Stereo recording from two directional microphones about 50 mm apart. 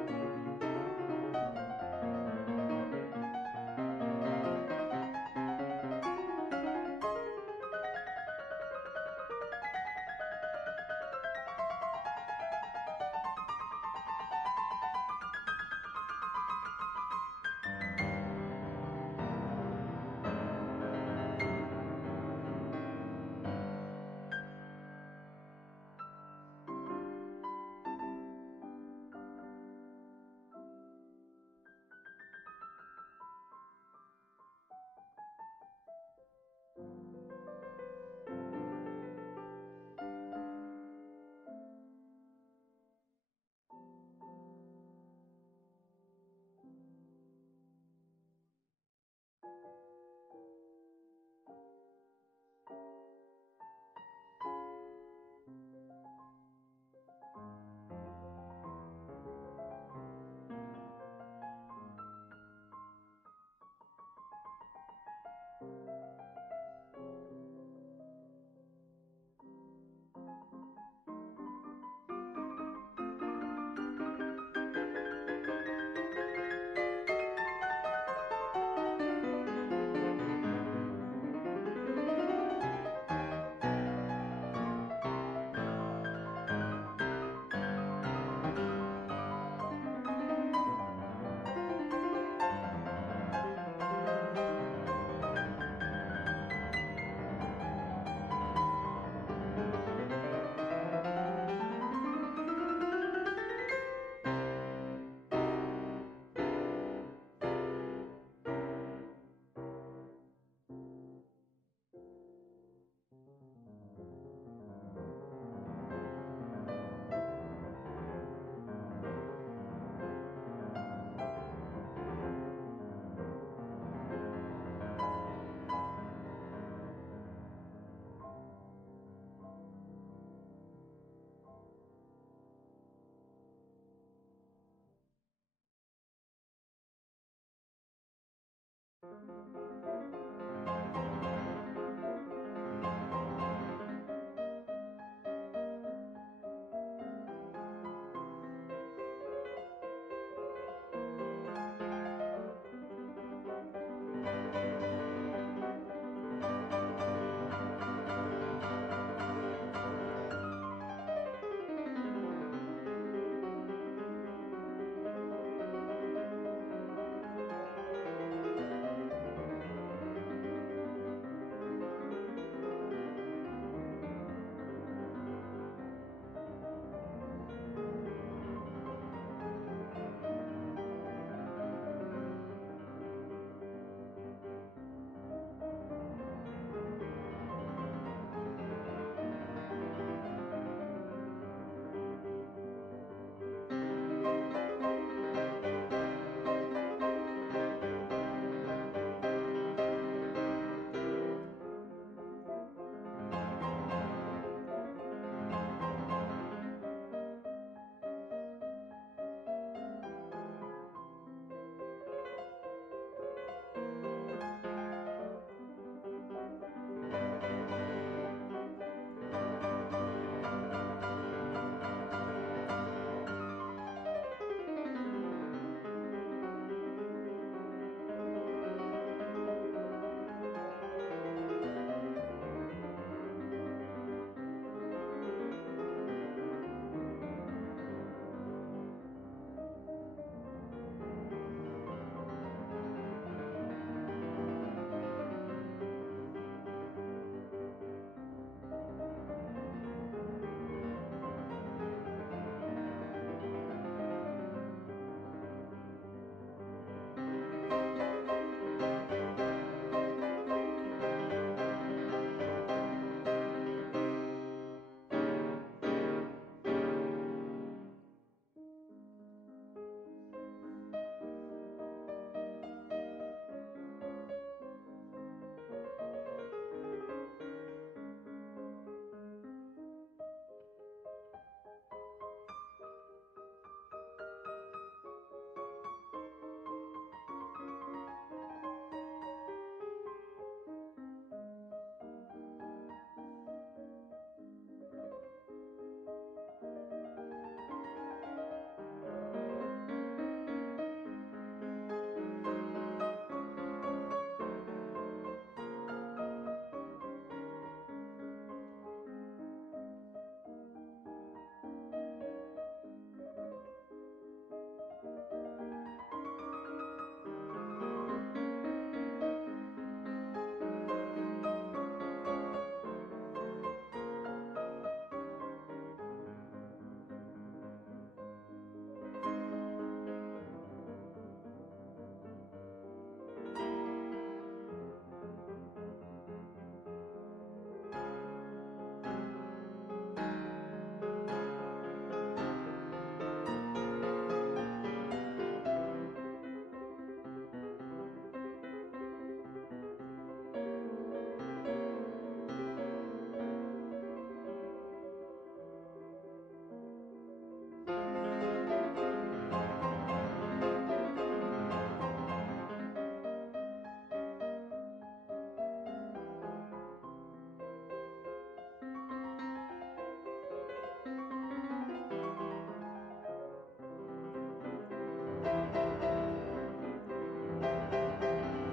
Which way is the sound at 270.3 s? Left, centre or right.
Centre.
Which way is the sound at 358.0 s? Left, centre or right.
Centre.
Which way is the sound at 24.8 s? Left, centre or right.
Centre.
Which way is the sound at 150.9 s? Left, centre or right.
Centre.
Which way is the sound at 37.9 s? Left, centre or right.
Left.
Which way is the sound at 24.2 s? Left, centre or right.
Centre.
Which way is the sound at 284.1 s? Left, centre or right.
Centre.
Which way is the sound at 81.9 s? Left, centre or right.
Centre.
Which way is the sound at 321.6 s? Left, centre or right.
Centre.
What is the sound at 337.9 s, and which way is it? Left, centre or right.
Music, centre.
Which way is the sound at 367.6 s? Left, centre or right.
Centre.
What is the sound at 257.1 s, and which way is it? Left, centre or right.
Music, centre.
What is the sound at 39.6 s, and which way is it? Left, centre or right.
Music, left.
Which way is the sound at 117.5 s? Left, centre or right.
Left.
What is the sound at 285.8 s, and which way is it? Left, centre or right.
Music, centre.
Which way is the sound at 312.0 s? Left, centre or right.
Centre.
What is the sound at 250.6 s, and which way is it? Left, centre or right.
Music, centre.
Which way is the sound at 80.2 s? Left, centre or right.
Centre.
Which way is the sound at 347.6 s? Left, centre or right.
Centre.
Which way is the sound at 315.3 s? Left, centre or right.
Centre.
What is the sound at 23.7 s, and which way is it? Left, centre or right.
Music, left.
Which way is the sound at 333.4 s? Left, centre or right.
Centre.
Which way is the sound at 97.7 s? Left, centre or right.
Left.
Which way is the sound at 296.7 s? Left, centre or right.
Centre.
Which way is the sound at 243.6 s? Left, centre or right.
Centre.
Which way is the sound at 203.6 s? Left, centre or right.
Centre.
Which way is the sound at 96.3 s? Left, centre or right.
Left.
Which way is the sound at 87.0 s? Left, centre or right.
Left.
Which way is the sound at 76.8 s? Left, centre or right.
Centre.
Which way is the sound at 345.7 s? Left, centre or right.
Centre.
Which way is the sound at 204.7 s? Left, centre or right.
Centre.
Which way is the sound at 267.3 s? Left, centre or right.
Centre.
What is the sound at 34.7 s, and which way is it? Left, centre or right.
Music, centre.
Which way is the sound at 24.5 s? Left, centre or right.
Centre.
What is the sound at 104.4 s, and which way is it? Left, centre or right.
Music, left.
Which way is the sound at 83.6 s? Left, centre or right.
Left.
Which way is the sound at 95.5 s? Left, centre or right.
Centre.